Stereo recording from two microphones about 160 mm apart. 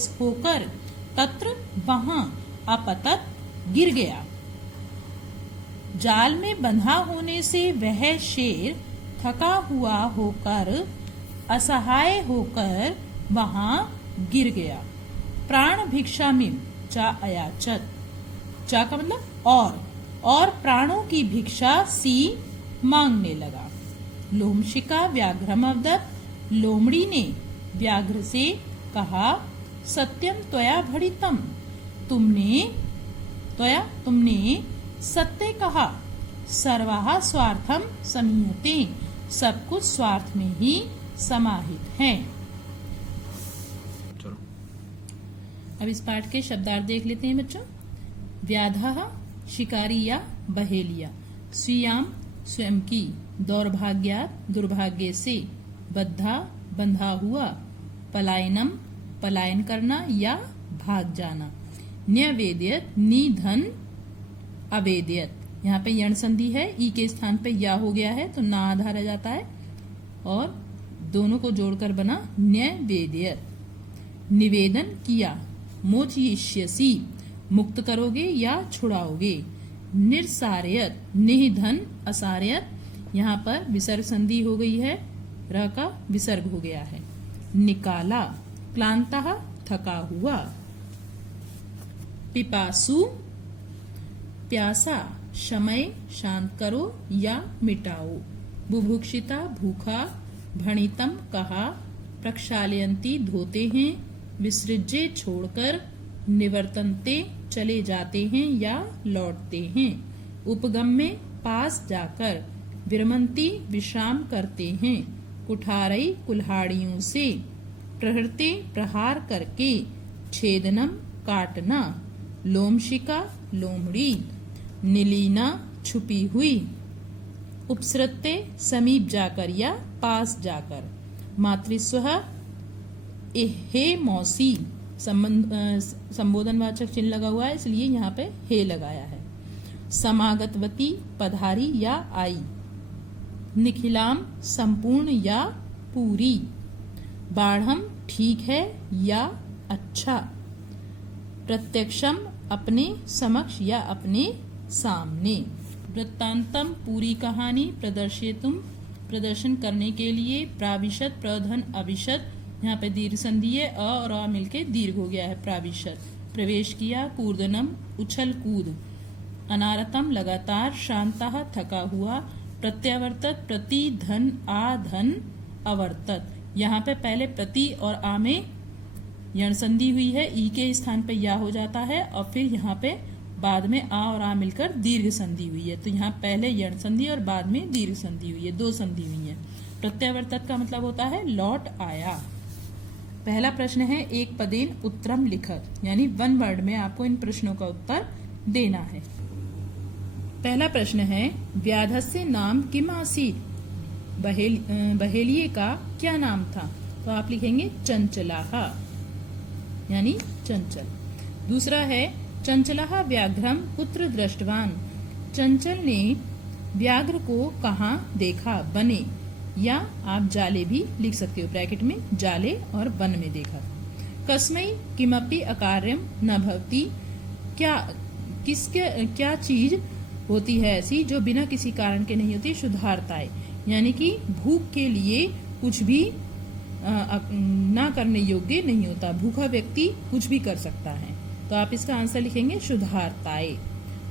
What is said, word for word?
होकर तत्र वहां अपतत गिर गया। जाल में बंधा होने से वह शेर थका हुआ होकर असहाय होकर वहां गिर गया। प्राण भिक्षामिम चा अयाचत, चा का मतलब और और प्राणों की भिक्षा सी मांगने लगा। लोमशिका व्याघ्रम अवदत, लोमड़ी ने व्याघ्र से कहा सत्यम त्वया भणितम, तुमने त्वया तुमने सत्य कहा। सर्वाः स्वार्थम समीयते, सब कुछ स्वार्थ में ही समाहित है। चलो अब इस पाठ के शब्दार्थ देख लेते हैं बच्चों। व्याधः शिकारी या बहेलिया, स्वीयाम स्वयं की, दौर्भाग्यात दुर्भाग्य से, बद्धा बंधा हुआ, पलायनम पलायन करना या भाग जाना, न्यवेद्यत निधन अवेद्यत, यहाँ पे यण संधि है, ई के स्थान पे या हो गया है तो ना आधा रह जाता है और दोनों को जोड़कर बना न्यवेद्यत। निवेदन किया, मोचयिष्यसि मुक्त करोगे या छुड़ाओगे। निरसार्यत निधन असार्यत, यहाँ पर विसर्ग संधि हो गई है, र का विसर्ग हो गया है। निकाला क्लांतः थका हुआ। पिपासु प्यासा, समय शांत करो या मिटाओ। बुभुक्षिता भूखा, भणितम कहा, प्रक्षालयन्ति धोते हैं, विसृज्य छोड़कर, निवर्तन्ते चले जाते हैं या लौटते हैं। उपगम में पास जाकर, विरमन्ति विश्राम करते हैं, कुठारई कुल्हाड़ियों से, प्रहृते प्रहार करके, छेदनम काटना। लोमशिका लोमड़ी, निलीना छुपी हुई, उपसृत्ते समीप जाकर या पास जाकर। मातृस्व हे मौसी, संबंध संबोधनवाचक चिन्ह लगा हुआ है इसलिए यहाँ पे हे लगाया है। समागतवती पधारी या आई। निखिलाम संपूर्ण या पूरी। बाढ़म ठीक है या अच्छा। प्रत्यक्षम अपने समक्ष या अपने सामने। वृत्तांतम पूरी कहानी। प्रदर्शयितुम प्रदर्शन करने के लिए। प्राविशत प्रधन अविशत, यहाँ पे दीर्घ संधि है, अ और आ मिलके दीर्घ हो गया है प्राविशत। प्रवेश किया। कूर्दनम उछल कूद। अनारतम लगातार। शांतः थका हुआ। प्रत्यावर्तत प्रति धन आ धन अवर्तत, यहाँ पे पहले प्रति और आ में यण संधि हुई है, ई के स्थान पे या हो जाता है और फिर यहाँ पे बाद में आ और आ मिलकर दीर्घ संधि हुई है। तो यहाँ पहले यण संधि और बाद में दीर्घ संधि हुई है, दो संधि हुई है। प्रत्यावर्तत का मतलब होता है लौट आया। पहला प्रश्न है एक पदेन उत्तरम लिखत, यानी वन वर्ड में आपको इन प्रश्नों का उत्तर देना है। पहला प्रश्न है व्याधस्य नाम किम आसीत, बहेल, बहेलिये का क्या नाम था? तो आप लिखेंगे चंचलाः, यानी चंचल। दूसरा है चंचलाः व्याघ्रम कुत्र दृष्टवान, चंचल ने व्याघ्र को कहाँ देखा, बने, या आप जाले भी लिख सकते हो, ब्रैकेट में जाले और वन में देखा। कस्मै किमपि अकार्यम न भवति, क्या किसके क्या चीज होती है ऐसी जो बिना किसी कारण के नहीं होती, शुद्धार्ताय, यानी कि भूख के लिए कुछ भी ना करने योग्य नहीं होता, भूखा व्यक्ति कुछ भी कर सकता है। तो आप इसका आंसर लिखेंगे शुद्धार्ताय।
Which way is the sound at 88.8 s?
50° right (ahead or behind).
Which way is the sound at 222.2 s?
50° right (ahead or behind).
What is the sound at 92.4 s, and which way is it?
A woman's voice, 45° right (ahead or behind).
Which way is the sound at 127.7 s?
50° right (ahead or behind).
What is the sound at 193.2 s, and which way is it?
A woman's voice, 55° right (ahead or behind).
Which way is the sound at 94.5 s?
50° right (ahead or behind).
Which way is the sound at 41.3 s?
40° right (ahead or behind).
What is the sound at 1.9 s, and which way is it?
A woman's voice, 45° right (ahead or behind).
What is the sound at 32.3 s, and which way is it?
A woman's voice, 45° right (ahead or behind).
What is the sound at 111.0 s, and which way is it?
A woman's voice, 50° right (ahead or behind).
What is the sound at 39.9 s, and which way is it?
A woman's voice, 45° right (ahead or behind).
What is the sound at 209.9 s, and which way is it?
A woman's voice, 50° right (ahead or behind).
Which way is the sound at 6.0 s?
45° right (ahead or behind).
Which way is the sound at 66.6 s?
55° right (ahead or behind).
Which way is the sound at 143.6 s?
50° right (ahead or behind).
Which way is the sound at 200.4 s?
50° right (ahead or behind).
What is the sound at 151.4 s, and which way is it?
A woman's voice, 50° right (ahead or behind).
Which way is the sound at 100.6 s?
50° right (ahead or behind).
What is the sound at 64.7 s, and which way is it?
A woman's voice, 55° right (ahead or behind).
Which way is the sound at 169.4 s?
50° right (ahead or behind).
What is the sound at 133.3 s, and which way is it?
A woman's voice, 50° right (ahead or behind).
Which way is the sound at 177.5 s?
50° right (ahead or behind).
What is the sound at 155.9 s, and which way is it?
A woman's voice, 50° right (ahead or behind).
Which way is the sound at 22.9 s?
40° right (ahead or behind).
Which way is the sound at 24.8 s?
45° right (ahead or behind).